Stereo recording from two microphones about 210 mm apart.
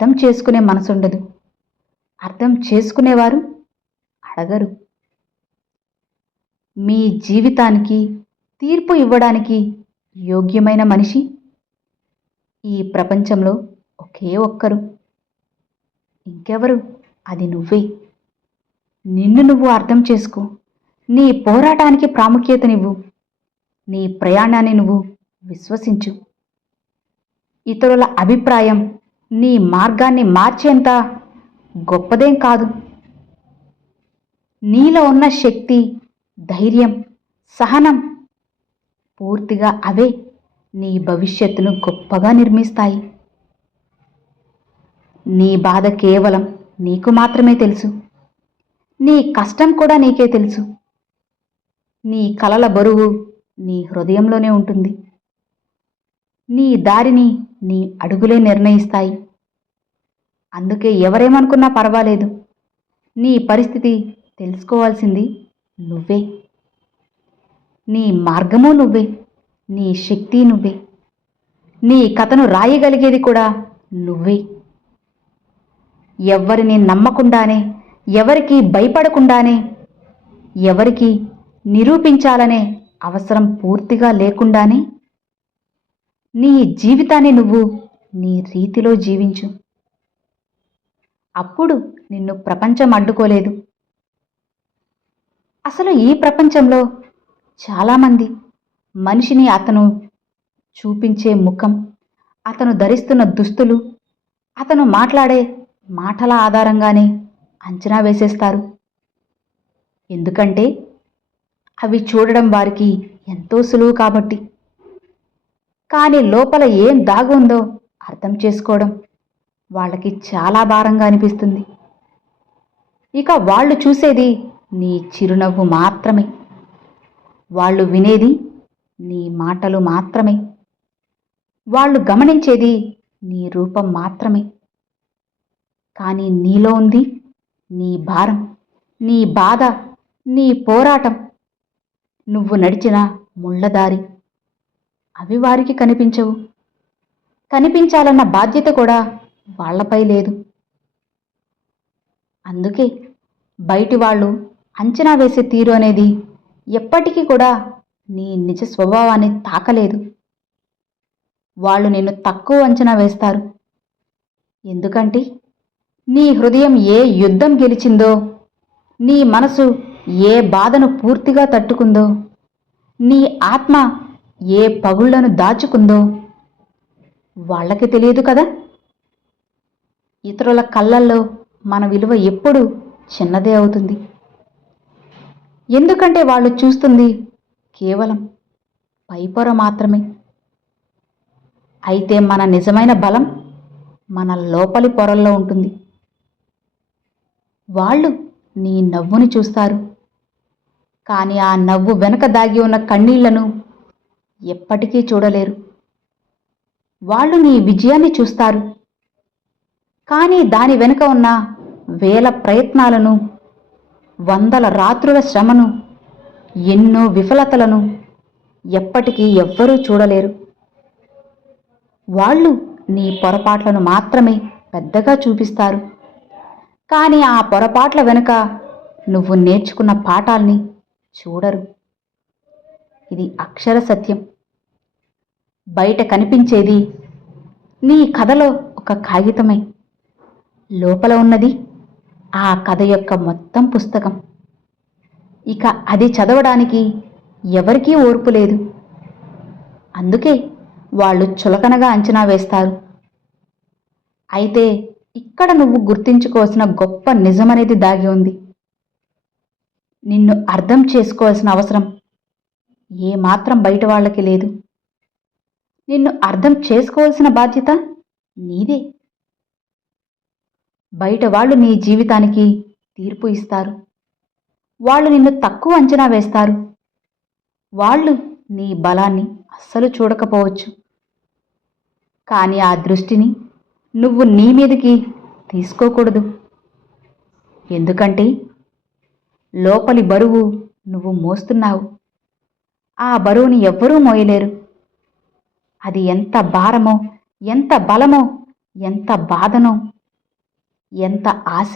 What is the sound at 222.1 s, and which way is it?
A woman's voice, 15° left (ahead or behind).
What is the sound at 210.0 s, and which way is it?
A woman's voice, 20° left (ahead or behind).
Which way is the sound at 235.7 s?
20° left (ahead or behind).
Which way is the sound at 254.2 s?
20° left (ahead or behind).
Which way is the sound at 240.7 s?
20° left (ahead or behind).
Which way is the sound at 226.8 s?
20° left (ahead or behind).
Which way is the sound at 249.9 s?
20° left (ahead or behind).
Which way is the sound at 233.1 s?
20° left (ahead or behind).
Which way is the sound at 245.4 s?
20° left (ahead or behind).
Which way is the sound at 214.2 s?
15° left (ahead or behind).